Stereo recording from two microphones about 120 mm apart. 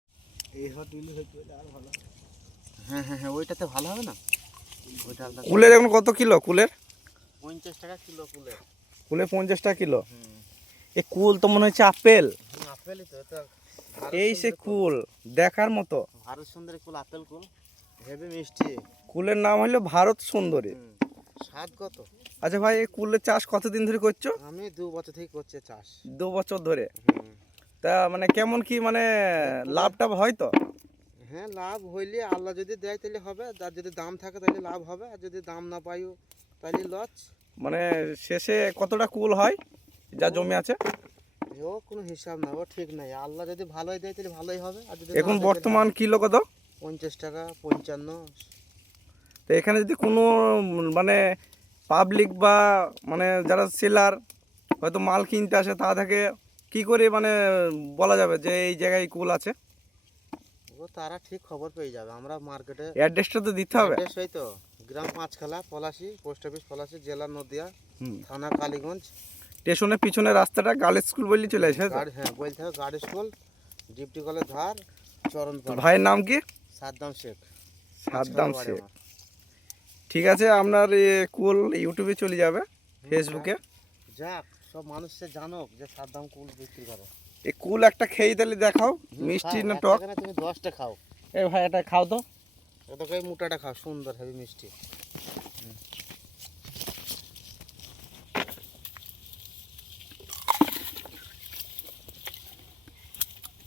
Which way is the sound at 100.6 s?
5° left (ahead or behind).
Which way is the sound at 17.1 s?
35° left (ahead or behind).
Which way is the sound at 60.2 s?
5° left (ahead or behind).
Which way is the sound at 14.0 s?
5° right (ahead or behind).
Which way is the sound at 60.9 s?
Centre (ahead or behind).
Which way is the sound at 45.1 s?
15° right (ahead or behind).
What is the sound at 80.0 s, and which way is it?
Speech, 10° right (ahead or behind).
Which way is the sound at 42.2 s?
5° right (ahead or behind).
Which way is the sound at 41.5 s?
5° right (ahead or behind).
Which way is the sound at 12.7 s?
15° left (ahead or behind).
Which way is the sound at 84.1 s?
25° left (ahead or behind).